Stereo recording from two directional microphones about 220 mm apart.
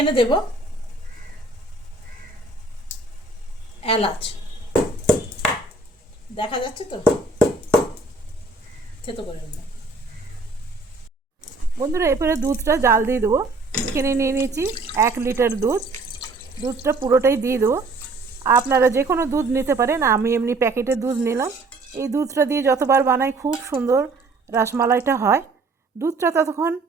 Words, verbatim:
এনে দেব এলাচ, দেখা যাচ্ছে তো, থেতো করে নেব। বন্ধুরা এরপরে দুধটা জাল দিয়ে দেবো। এখানে নিয়ে নিয়েছি এক লিটার দুধ, দুধটা পুরোটাই দিয়ে দেবো। আপনারা যে কোনো দুধ নিতে পারেন, আমি এমনি প্যাকেটের দুধ নিলাম। এই দুধটা দিয়ে যতবার বানাই খুব সুন্দর রসমালাইটা হয়। দুধটা ততক্ষণ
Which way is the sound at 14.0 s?
10° right (ahead or behind).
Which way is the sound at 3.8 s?
25° left (ahead or behind).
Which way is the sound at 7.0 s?
5° left (ahead or behind).